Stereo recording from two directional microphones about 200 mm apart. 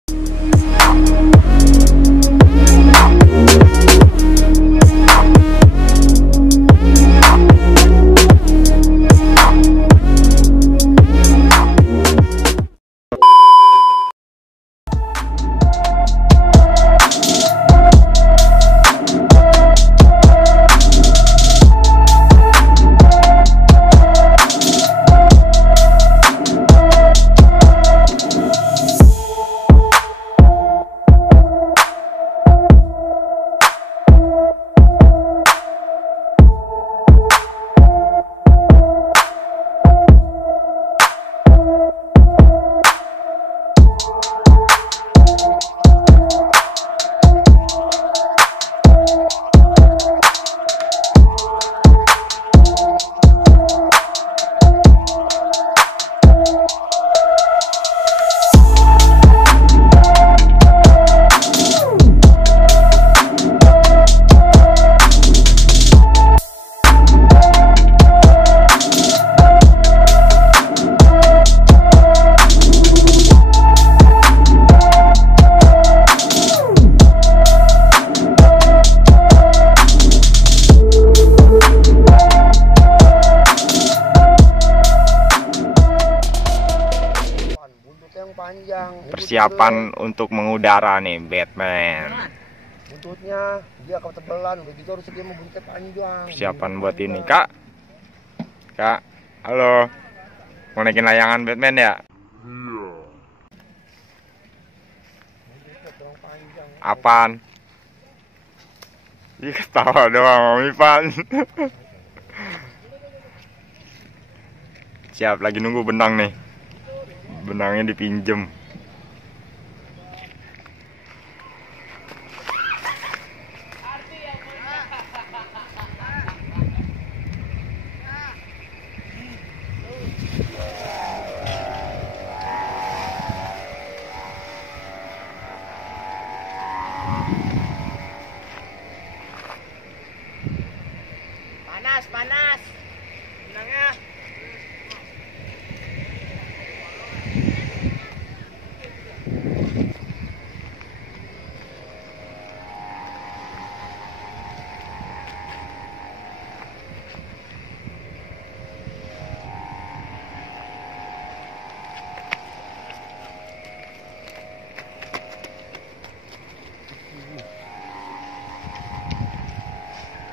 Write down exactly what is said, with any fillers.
Persiapan untuk mengudara nih Batman. Buntutnya dia ketebelan, begitu harus dia mau buntut panjang. Persiapan buat ini kak. Kak, halo. Mau naikin layangan Batman ya? Iya. Apaan? Ih ketawa doang Om Ivan. Siap, lagi nunggu benang nih. Benangnya dipinjem. Panas, panas. Benangnya.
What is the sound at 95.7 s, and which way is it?
Speech, 55° left (ahead or behind).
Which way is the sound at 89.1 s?
5° right (ahead or behind).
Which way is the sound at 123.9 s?
35° left (ahead or behind).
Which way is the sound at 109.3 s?
10° right (ahead or behind).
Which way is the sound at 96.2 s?
10° right (ahead or behind).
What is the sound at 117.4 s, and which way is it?
Speech, 10° right (ahead or behind).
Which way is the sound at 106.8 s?
5° right (ahead or behind).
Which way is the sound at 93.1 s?
10° left (ahead or behind).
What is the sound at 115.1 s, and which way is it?
Speech, 5° right (ahead or behind).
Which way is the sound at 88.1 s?
20° left (ahead or behind).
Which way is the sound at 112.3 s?
10° right (ahead or behind).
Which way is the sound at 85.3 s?
Centre (ahead or behind).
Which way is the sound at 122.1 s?
Centre (ahead or behind).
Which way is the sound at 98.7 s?
5° right (ahead or behind).